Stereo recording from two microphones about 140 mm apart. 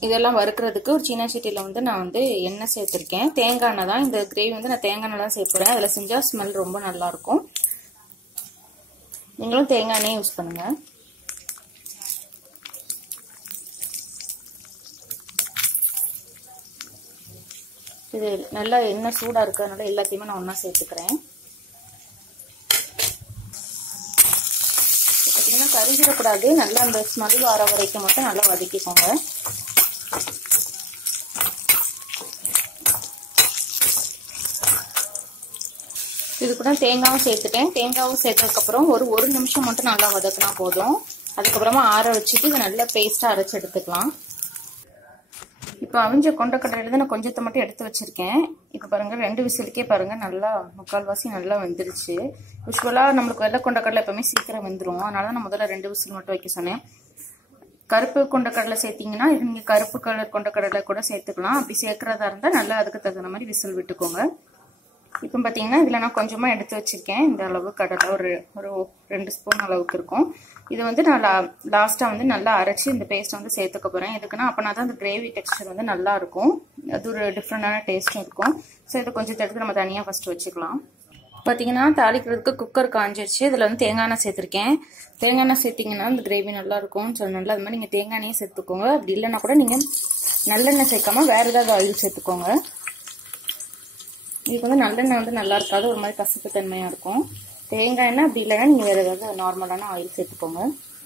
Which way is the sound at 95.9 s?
35° right (ahead or behind).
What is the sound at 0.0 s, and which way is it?
Speech, 20° right (ahead or behind).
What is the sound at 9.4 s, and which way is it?
Speech, 15° right (ahead or behind).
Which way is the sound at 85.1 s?
30° right (ahead or behind).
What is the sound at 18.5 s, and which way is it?
Speech, 10° right (ahead or behind).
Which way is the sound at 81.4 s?
Centre (ahead or behind).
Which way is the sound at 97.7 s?
20° right (ahead or behind).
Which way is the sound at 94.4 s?
30° right (ahead or behind).